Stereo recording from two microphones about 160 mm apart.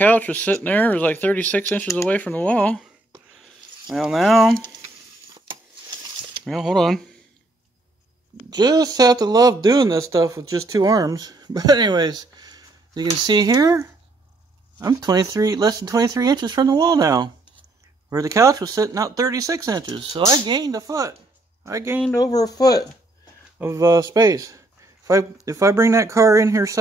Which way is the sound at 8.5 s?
25° right (ahead or behind).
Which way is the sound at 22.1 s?
25° left (ahead or behind).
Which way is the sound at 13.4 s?
20° right (ahead or behind).